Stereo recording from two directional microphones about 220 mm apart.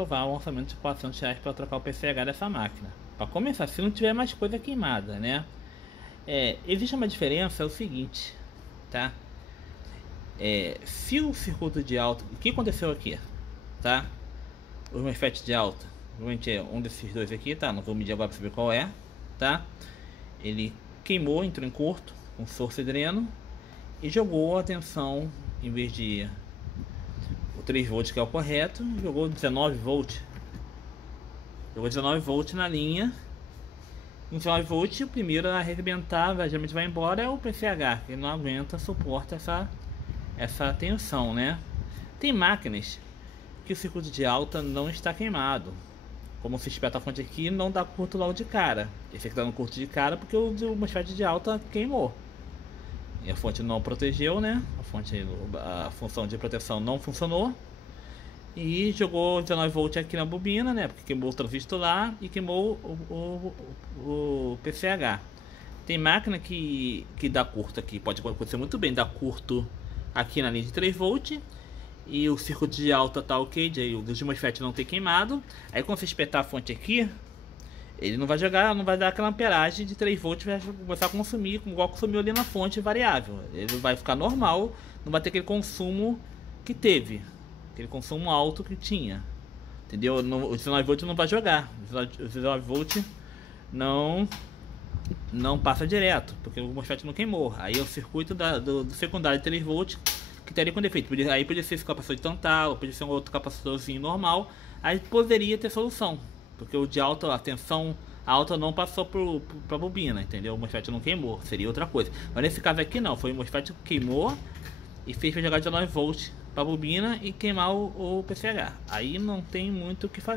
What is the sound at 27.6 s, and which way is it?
Speech, 10° right (ahead or behind).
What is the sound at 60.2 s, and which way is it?
Speech, 10° right (ahead or behind).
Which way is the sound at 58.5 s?
10° right (ahead or behind).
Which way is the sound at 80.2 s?
10° right (ahead or behind).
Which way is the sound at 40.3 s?
15° right (ahead or behind).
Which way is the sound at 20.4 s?
10° right (ahead or behind).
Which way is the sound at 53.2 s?
15° right (ahead or behind).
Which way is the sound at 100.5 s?
10° right (ahead or behind).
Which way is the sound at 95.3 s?
10° right (ahead or behind).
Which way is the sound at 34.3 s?
10° right (ahead or behind).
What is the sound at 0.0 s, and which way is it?
Speech, 20° right (ahead or behind).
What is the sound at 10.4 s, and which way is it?
Speech, 15° right (ahead or behind).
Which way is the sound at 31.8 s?
10° right (ahead or behind).